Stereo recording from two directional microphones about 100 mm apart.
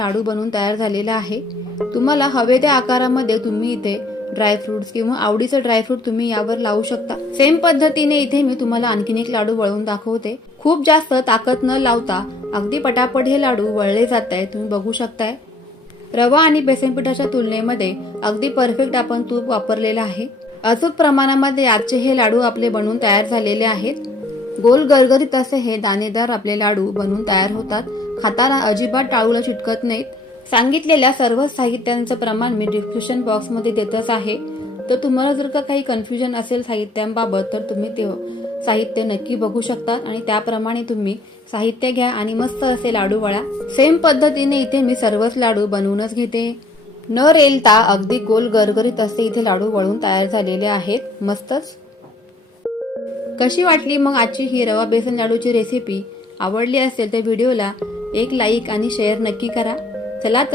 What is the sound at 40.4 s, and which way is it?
A woman's voice, 55° left (ahead or behind).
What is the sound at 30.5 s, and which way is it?
A woman's voice, 55° left (ahead or behind).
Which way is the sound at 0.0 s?
45° left (ahead or behind).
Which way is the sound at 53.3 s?
45° left (ahead or behind).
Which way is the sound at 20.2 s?
50° left (ahead or behind).